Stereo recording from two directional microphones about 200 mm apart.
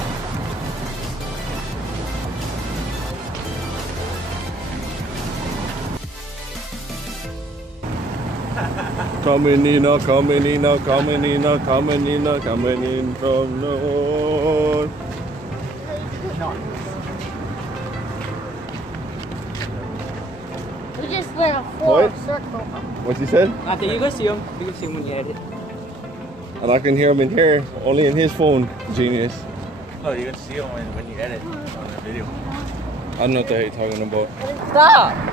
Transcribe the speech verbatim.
Coming in, oh, coming in, oh, coming in, oh, coming in, oh, coming in from north. We just went a full what? circle. What you said? After you go see him, you can see him when you edit. And I can hear him in here, only in his phone, genius. Oh, you can see him when, when you edit on the video. I don't know what the hell you're talking about. Stop!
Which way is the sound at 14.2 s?
15° right (ahead or behind).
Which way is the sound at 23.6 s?
30° left (ahead or behind).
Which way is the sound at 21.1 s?
35° left (ahead or behind).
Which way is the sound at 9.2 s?
20° right (ahead or behind).